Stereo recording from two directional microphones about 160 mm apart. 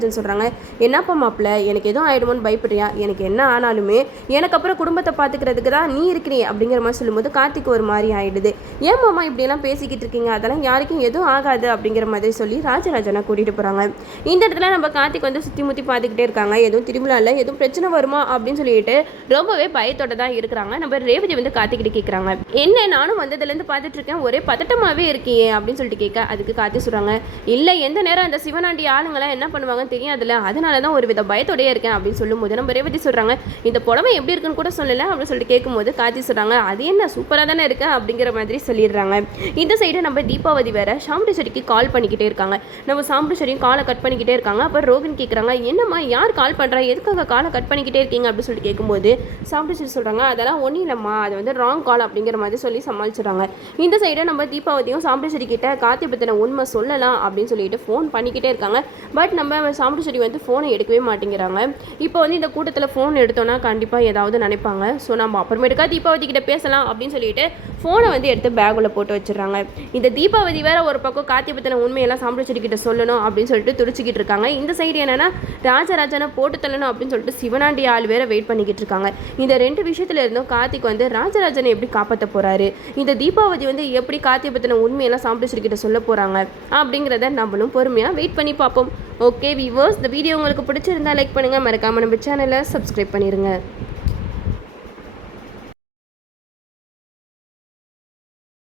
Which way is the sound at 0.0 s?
20° right (ahead or behind).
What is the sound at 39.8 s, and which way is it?
A woman's voice, 15° right (ahead or behind).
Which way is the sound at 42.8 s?
15° right (ahead or behind).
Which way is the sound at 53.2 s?
30° right (ahead or behind).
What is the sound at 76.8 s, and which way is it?
A woman's voice, 5° right (ahead or behind).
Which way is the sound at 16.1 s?
10° right (ahead or behind).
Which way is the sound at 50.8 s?
5° right (ahead or behind).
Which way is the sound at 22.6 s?
30° right (ahead or behind).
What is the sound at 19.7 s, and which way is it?
A woman's voice, 15° right (ahead or behind).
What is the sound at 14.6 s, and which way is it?
A woman's voice, 5° right (ahead or behind).